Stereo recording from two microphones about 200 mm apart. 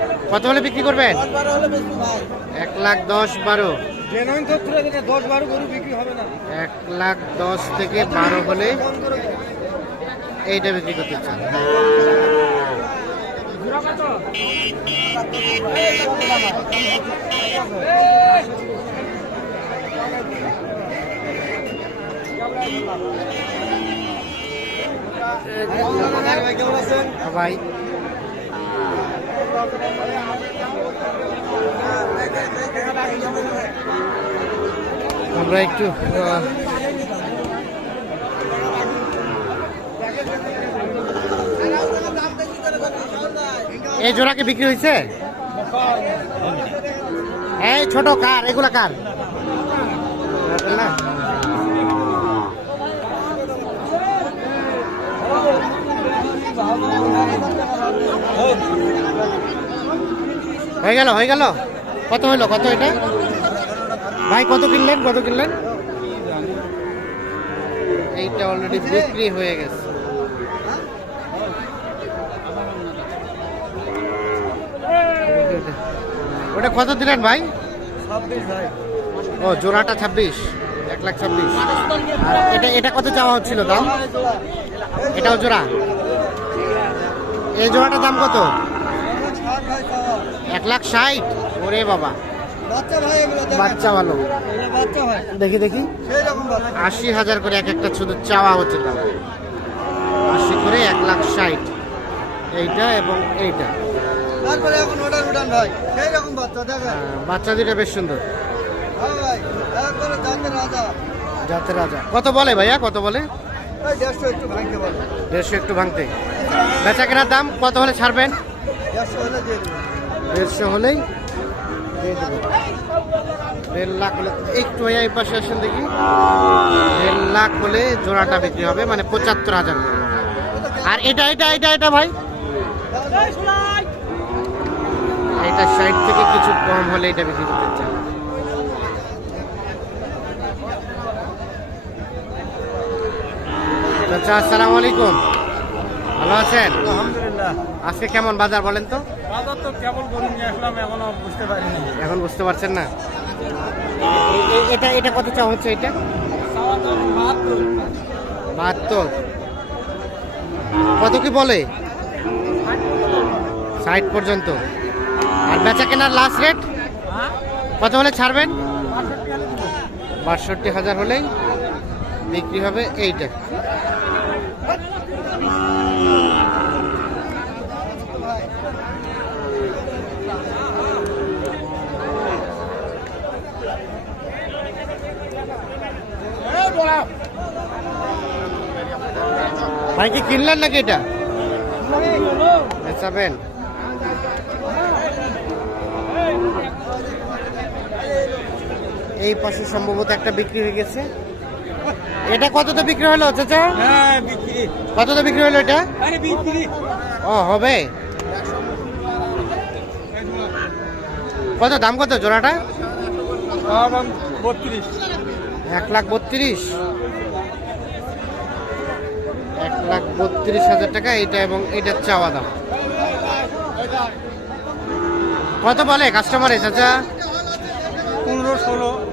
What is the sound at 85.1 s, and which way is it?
Speech, 5° left (ahead or behind).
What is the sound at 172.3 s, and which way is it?
Speech, centre (ahead or behind).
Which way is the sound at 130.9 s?
5° left (ahead or behind).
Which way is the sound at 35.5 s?
Centre (ahead or behind).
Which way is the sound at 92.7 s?
40° left (ahead or behind).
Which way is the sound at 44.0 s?
5° left (ahead or behind).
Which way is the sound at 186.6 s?
25° left (ahead or behind).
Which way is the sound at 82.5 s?
10° left (ahead or behind).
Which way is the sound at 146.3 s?
5° left (ahead or behind).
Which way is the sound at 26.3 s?
55° right (ahead or behind).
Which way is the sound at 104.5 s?
10° right (ahead or behind).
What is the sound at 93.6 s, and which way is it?
Speech, 20° left (ahead or behind).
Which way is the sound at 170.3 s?
Centre (ahead or behind).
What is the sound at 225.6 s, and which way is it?
Speech, centre (ahead or behind).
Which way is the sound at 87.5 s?
10° right (ahead or behind).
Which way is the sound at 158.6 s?
Centre (ahead or behind).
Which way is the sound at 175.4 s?
40° left (ahead or behind).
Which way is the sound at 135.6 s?
5° right (ahead or behind).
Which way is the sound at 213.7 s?
5° left (ahead or behind).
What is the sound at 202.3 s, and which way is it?
A man's voice, 10° left (ahead or behind).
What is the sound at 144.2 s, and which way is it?
Speech, centre (ahead or behind).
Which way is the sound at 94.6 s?
40° left (ahead or behind).